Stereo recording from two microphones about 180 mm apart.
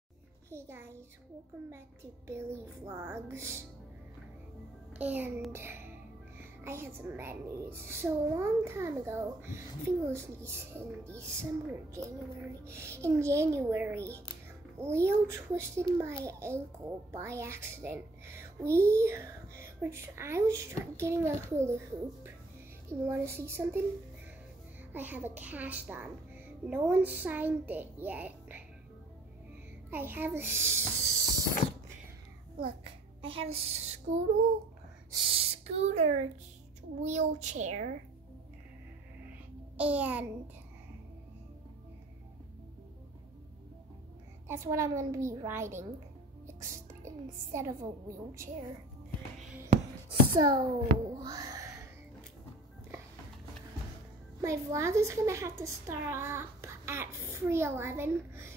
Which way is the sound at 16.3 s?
15° right (ahead or behind).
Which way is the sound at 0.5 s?
15° right (ahead or behind).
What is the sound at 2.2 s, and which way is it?
A woman's voice, 15° right (ahead or behind).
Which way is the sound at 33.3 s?
30° right (ahead or behind).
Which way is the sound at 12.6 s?
15° right (ahead or behind).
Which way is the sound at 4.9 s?
10° right (ahead or behind).